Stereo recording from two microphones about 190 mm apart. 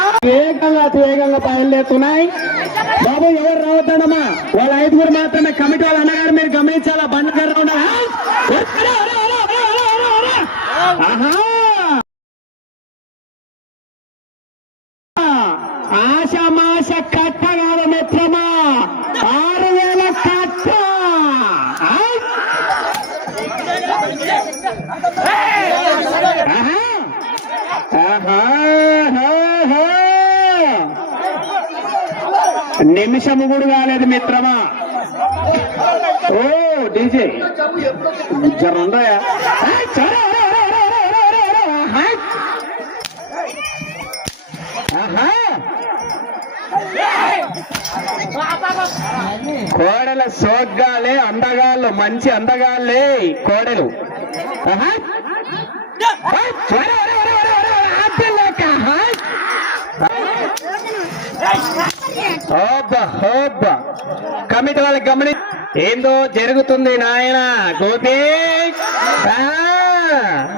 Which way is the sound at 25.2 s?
Centre (ahead or behind).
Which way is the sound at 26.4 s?
50° left (ahead or behind).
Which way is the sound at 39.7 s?
45° left (ahead or behind).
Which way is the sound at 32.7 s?
50° left (ahead or behind).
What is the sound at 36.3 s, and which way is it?
Chatter, 45° left (ahead or behind).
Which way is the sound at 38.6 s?
45° left (ahead or behind).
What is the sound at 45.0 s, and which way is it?
Music, 60° left (ahead or behind).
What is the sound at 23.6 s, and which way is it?
Jingle bell, centre (ahead or behind).